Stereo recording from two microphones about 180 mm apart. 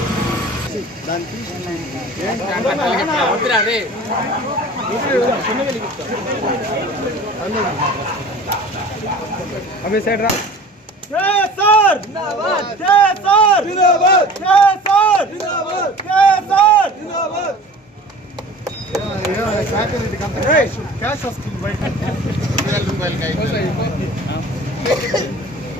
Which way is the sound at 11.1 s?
10° left (ahead or behind).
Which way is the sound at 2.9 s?
5° right (ahead or behind).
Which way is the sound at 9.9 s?
60° left (ahead or behind).